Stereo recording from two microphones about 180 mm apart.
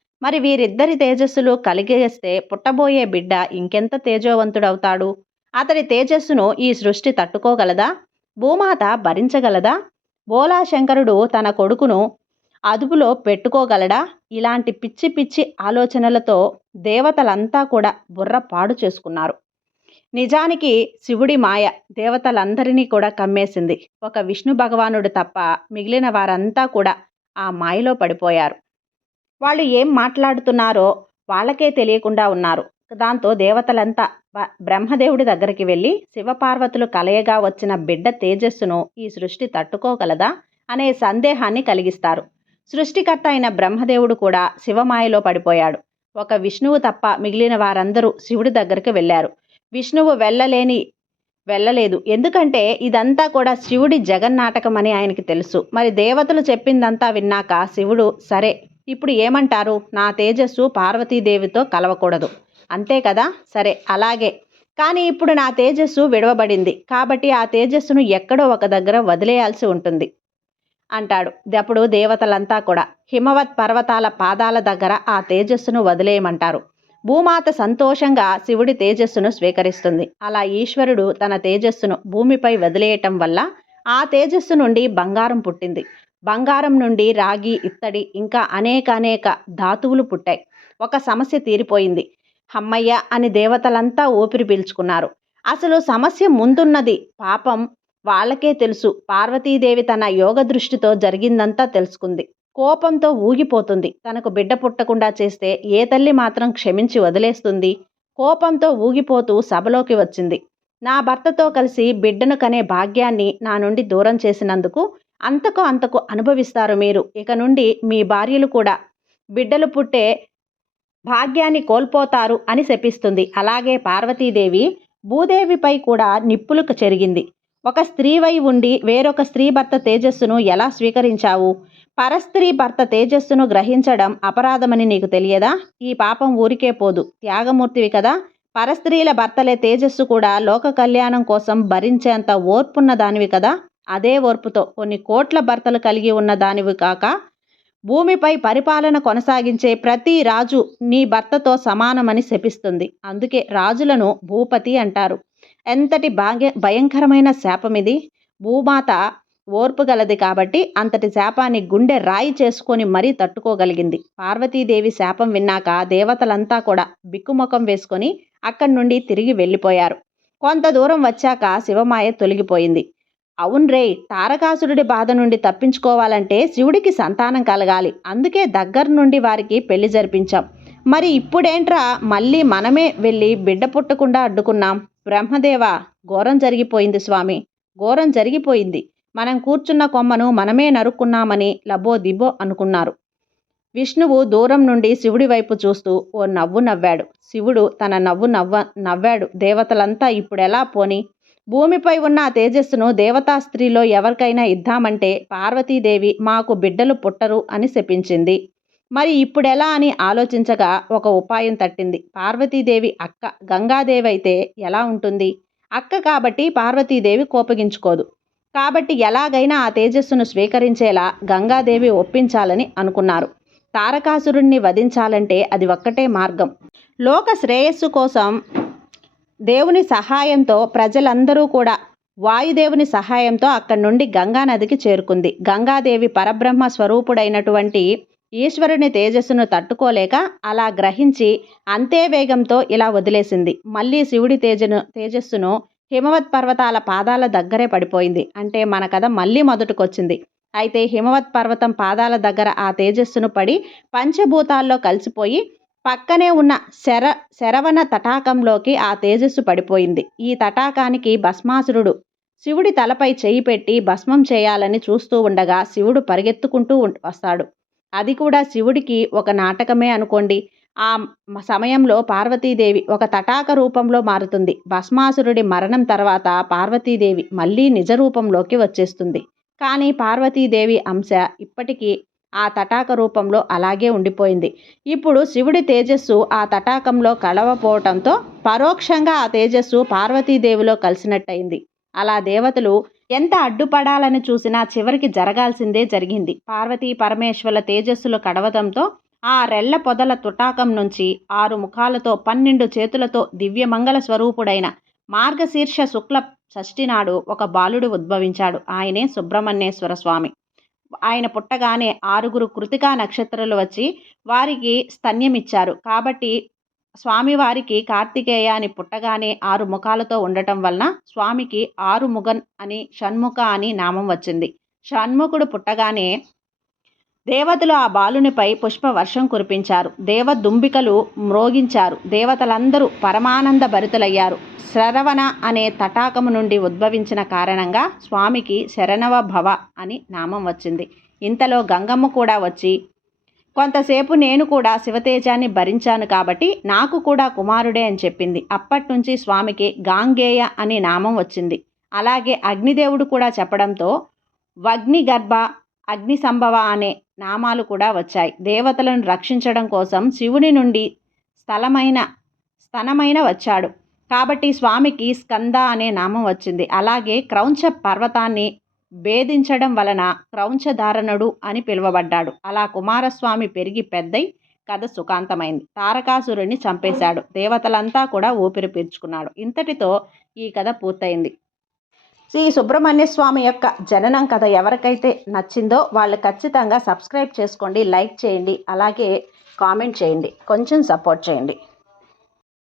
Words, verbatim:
మరి వీరిద్దరి తేజస్సులు కలిగేస్తే పుట్టబోయే బిడ్డ ఇంకెంత తేజోవంతుడవుతాడు? అతడి తేజస్సును ఈ సృష్టి తట్టుకోగలదా? భూమాత భరించగలదా? బోలాశంకరుడు తన కొడుకును అదుపులో పెట్టుకోగలడా? ఇలాంటి పిచ్చి పిచ్చి ఆలోచనలతో దేవతలంతా కూడా బుర్ర పాడు చేసుకున్నారు. నిజానికి శివుడి మాయ దేవతలందరినీ కూడా కమ్మేసింది. ఒక విష్ణు భగవానుడు తప్ప మిగిలిన వారంతా కూడా ఆ మాయలో పడిపోయారు. వాళ్ళు ఏం మాట్లాడుతున్నారో వాళ్ళకే తెలియకుండా ఉన్నారు. దాంతో దేవతలంతా బ్రహ్మదేవుడి దగ్గరికి వెళ్ళి శివపార్వతులు కలయగా వచ్చిన బిడ్డ తేజస్సును ఈ సృష్టి తట్టుకోగలదా అనే సందేహాన్ని కలిగిస్తారు. సృష్టికర్త అయిన బ్రహ్మదేవుడు కూడా శివమాయలో పడిపోయాడు. ఒక విష్ణువు తప్ప మిగిలిన వారందరూ శివుడి దగ్గరికి వెళ్ళారు. విష్ణువు వెళ్ళలేని వెళ్ళలేదు. ఎందుకంటే ఇదంతా కూడా శివుడి జగన్నాటకం అని ఆయనకి తెలుసు. మరి దేవతలు చెప్పిందంతా విన్నాక శివుడు సరే ఇప్పుడు ఏమంటారు? నా తేజస్సు పార్వతీదేవితో కలవకూడదు అంతే కదా? సరే అలాగే, కానీ ఇప్పుడు నా తేజస్సు విడవబడింది కాబట్టి ఆ తేజస్సును ఎక్కడో ఒక దగ్గర వదిలేయాల్సి ఉంటుంది అంటాడు. అప్పుడు దేవతలంతా కూడా హిమవత్ పర్వతాల పాదాల దగ్గర ఆ తేజస్సును వదిలేయమంటారు. భూమాత సంతోషంగా శివుడి తేజస్సును స్వీకరిస్తుంది. అలా ఈశ్వరుడు తన తేజస్సును భూమిపై వదిలేయటం వల్ల ఆ తేజస్సు నుండి బంగారం పుట్టింది. బంగారం నుండి రాగి, ఇత్తడి ఇంకా అనేక అనేక ధాతువులు పుట్టాయి. ఒక సమస్య తీరిపోయింది. హమ్మయ్య అని దేవతలంతా ఊపిరి పీల్చుకున్నారు. అసలు సమస్య ముందున్నది పాపం వాళ్ళకే తెలుసు. పార్వతీదేవి తన యోగ దృష్టితో జరిగిందంతా తెలుసుకుంది. కోపంతో ఊగిపోతుంది. తనకు బిడ్డ పుట్టకుండా చేస్తే ఏ తల్లి మాత్రం క్షమించి వదిలేస్తుంది? కోపంతో ఊగిపోతూ సభలోకి వచ్చింది. నా భర్తతో కలిసి బిడ్డను కనే భాగ్యాన్ని నా నుండి దూరం చేసినందుకు అంతకు అంతకు అనుభవిస్తారు మీరు. ఇక నుండి మీ భార్యలు కూడా బిడ్డలు పుట్టే భాగ్యాన్ని కోల్పోతారు అని శపిస్తుంది. అలాగే పార్వతీదేవి భూదేవిపై కూడా నిప్పులు చెరిగింది. ఒక స్త్రీవై ఉండి వేరొక స్త్రీ భర్త తేజస్సును ఎలా స్వీకరించావు? పరస్త్రీ భర్త తేజస్సును గ్రహించడం అపరాధమని నీకు తెలియదా? ఈ పాపం ఊరికే పోదు. త్యాగమూర్తివి కదా. పరస్త్రీల భర్తలే తేజస్సు కూడా లోక కళ్యాణం కోసం భరించేంత ఓర్పున్న దానివి కదా. అదే ఓర్పుతో కొన్ని కోట్ల భర్తలు కలిగి ఉన్న దానివి కాక భూమిపై పరిపాలన కొనసాగించే ప్రతి రాజు నీ భర్తతో సమానమని శపిస్తుంది. అందుకే రాజులను భూపతి అంటారు. ఎంతటి భాగ్య భయంకరమైన శాపమిది. భూమాత ఓర్పు గలది కాబట్టి అంతటి శాపాన్ని గుండె రాయి చేసుకొని మరీ తట్టుకోగలిగింది. పార్వతీదేవి శాపం విన్నాక దేవతలంతా కూడా బిక్కుముఖం వేసుకొని అక్కడి నుండి తిరిగి వెళ్ళిపోయారు. కొంత దూరం వచ్చాక శివమాయ తొలగిపోయింది. అవును రే, తారకాసురుడి బాధ నుండి తప్పించుకోవాలంటే శివుడికి సంతానం కలగాలి. అందుకే దగ్గర నుండి వారికి పెళ్లి జరిపించాం. మరి ఇప్పుడేంట్రా మళ్ళీ మనమే వెళ్ళి బిడ్డ పుట్టకుండా అడ్డుకున్నాం? బ్రహ్మదేవ, ఘోరం జరిగిపోయింది స్వామి, ఘోరం జరిగిపోయింది. మనం కూర్చున్న కొమ్మను మనమే నరుక్కున్నామని లబో దిబో అనుకున్నారు. విష్ణువు దూరం నుండి శివుడి వైపు చూస్తూ ఓ నవ్వు నవ్వాడు. శివుడు తన నవ్వు నవ్వ నవ్వాడు దేవతలంతా ఇప్పుడెలా పోని? భూమిపై ఉన్న ఆ తేజస్సును దేవతా స్త్రీలో ఎవరికైనా ఇద్దామంటే పార్వతీదేవి మాకు బిడ్డలు పుట్టరు అని శపించింది. మరి ఇప్పుడెలా అని ఆలోచించగా ఒక ఉపాయం తట్టింది. పార్వతీదేవి అక్క గంగాదేవి అయితే ఎలా ఉంటుంది? అక్క కాబట్టి పార్వతీదేవి కోపగించుకోదు. కాబట్టి ఎలాగైనా ఆ తేజస్సును స్వీకరించేలా గంగాదేవి ఒప్పించాలని అనుకున్నారు. తారకాసురుణ్ణి వధించాలంటే అది ఒక్కటే మార్గం. లోక శ్రేయస్సు కోసం దేవుని సహాయంతో ప్రజలందరూ కూడా వాయుదేవుని సహాయంతో అక్కడి నుండి గంగానదికి చేరుకుంది. గంగాదేవి పరబ్రహ్మ స్వరూపుడైనటువంటి ఈశ్వరుని తేజస్సును తట్టుకోలేక అలా గ్రహించి అంతే వేగంతో ఇలా వదిలేసింది. మళ్ళీ శివుడి తేజను తేజస్సును హిమవత్ పర్వతాల పాదాల దగ్గరే పడిపోయింది. అంటే మన కథ మళ్ళీ మొదటికొచ్చింది. అయితే హిమవత్ పర్వతం పాదాల దగ్గర ఆ తేజస్సును పడి పంచభూతాల్లో కలిసిపోయి పక్కనే ఉన్న శర శరవణ తటాకంలోకి ఆ తేజస్సు పడిపోయింది. ఈ తటాకానికి భస్మాసురుడు శివుడి తలపై చేయి పెట్టి భస్మం చేయాలని చూస్తూ ఉండగా శివుడు పరిగెత్తుకుంటూ వస్తాడు. అది కూడా శివుడికి ఒక నాటకమే అనుకోండి. ఆ సమయంలో పార్వతీదేవి ఒక తటాక రూపంలో మారుతుంది. భస్మాసురుడి మరణం తర్వాత పార్వతీదేవి మళ్ళీ నిజ రూపంలోకి వచ్చేస్తుంది. కానీ పార్వతీదేవి అంశ ఇప్పటికీ ఆ తటాక రూపంలో అలాగే ఉండిపోయింది. ఇప్పుడు శివుడి తేజస్సు ఆ తటాకంలో కలవపోవటంతో పరోక్షంగా ఆ తేజస్సు పార్వతీదేవిలో కలిసినట్టయింది. అలా దేవతలు ఎంత అడ్డుపడాలని చూసినా చివరికి జరగాల్సిందే జరిగింది. పార్వతీ పరమేశ్వరుల తేజస్సులు కడవడంతో ఆ రెళ్ల పొదల తుటాకం నుంచి ఆరు ముఖాలతో పన్నెండు చేతులతో దివ్యమంగళ స్వరూపుడైన మార్గశీర్ష శుక్ల షష్ఠి నాడు ఒక బాలుడు ఉద్భవించాడు. ఆయనే సుబ్రహ్మణ్యేశ్వర స్వామి. ఆయన పుట్టగానే ఆరుగురు కృతికా నక్షత్రాలు వచ్చి వారికి స్తన్యమిచ్చారు. కాబట్టి స్వామివారికి కార్తికేయ అని పుట్టగానే ఆరు ముఖాలతో ఉండటం వలన స్వామికి ఆరు ముగన్ అని షణ్ముఖ అని నామం వచ్చింది. షణ్ముఖుడు పుట్టగానే దేవతలు ఆ బాలునిపై పుష్ప వర్షం కురిపించారు. దేవ దుంబికలు మ్రోగించారు. దేవతలందరూ పరమానంద భరితులయ్యారు. శరవణ అనే తటాకము నుండి ఉద్భవించిన కారణంగా స్వామికి శరణవ భవ అని నామం వచ్చింది. ఇంతలో గంగమ్మ కూడా వచ్చి కొంతసేపు నేను కూడా శివతేజాన్ని భరించాను కాబట్టి నాకు కూడా కుమారుడే అని చెప్పింది. అప్పటి నుంచి స్వామికి గాంగేయ అని నామం వచ్చింది. అలాగే అగ్నిదేవుడు కూడా చెప్పడంతో వగ్ని గర్భ అగ్ని సంభవ అనే నామాలు కూడా వచ్చాయి. దేవతలను రక్షించడం కోసం శివుని నుండి స్థలమైన స్తనమైన వచ్చాడు కాబట్టి స్వామికి స్కంద అనే నామం వచ్చింది. అలాగే క్రౌంచ పర్వతాన్ని భేదించడం వలన క్రౌంచధారణుడు అని పిలువబడ్డాడు. అలా కుమారస్వామి పెరిగి పెద్దై కథ సుఖాంతమైంది. తారకాసురుడిని చంపేశాడు. దేవతలంతా కూడా ఊపిరి పీల్చుకున్నాడు. ఇంతటితో ఈ కథ పూర్తయింది. శ్రీ సుబ్రహ్మణ్య స్వామి యొక్క జననం కథ ఎవరికైతే నచ్చిందో వాళ్ళు ఖచ్చితంగా సబ్స్క్రైబ్ చేసుకోండి, లైక్ చేయండి, అలాగే కామెంట్ చేయండి, కొంచెం సపోర్ట్ చేయండి.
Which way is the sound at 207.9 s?
Centre (ahead or behind).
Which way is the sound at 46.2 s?
5° left (ahead or behind).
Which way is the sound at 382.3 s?
30° left (ahead or behind).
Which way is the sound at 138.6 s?
5° left (ahead or behind).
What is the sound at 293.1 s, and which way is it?
A woman's voice, 15° left (ahead or behind).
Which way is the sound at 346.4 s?
10° left (ahead or behind).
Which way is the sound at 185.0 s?
Centre (ahead or behind).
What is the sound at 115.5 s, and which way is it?
Speech, centre (ahead or behind).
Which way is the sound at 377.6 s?
15° left (ahead or behind).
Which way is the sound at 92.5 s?
Centre (ahead or behind).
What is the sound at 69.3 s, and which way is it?
Speech, centre (ahead or behind).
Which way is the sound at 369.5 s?
10° left (ahead or behind).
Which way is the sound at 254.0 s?
Centre (ahead or behind).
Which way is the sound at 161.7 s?
10° right (ahead or behind).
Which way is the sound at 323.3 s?
5° left (ahead or behind).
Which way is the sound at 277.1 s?
Centre (ahead or behind).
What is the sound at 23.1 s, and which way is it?
Speech, centre (ahead or behind).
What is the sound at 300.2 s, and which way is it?
A woman's voice, 10° left (ahead or behind).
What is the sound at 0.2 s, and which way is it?
Speech, centre (ahead or behind).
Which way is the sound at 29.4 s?
15° left (ahead or behind).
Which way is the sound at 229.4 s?
10° right (ahead or behind).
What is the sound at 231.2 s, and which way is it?
A woman's voice, 5° right (ahead or behind).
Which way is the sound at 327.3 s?
5° left (ahead or behind).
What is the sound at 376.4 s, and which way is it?
A woman's voice, 35° right (ahead or behind).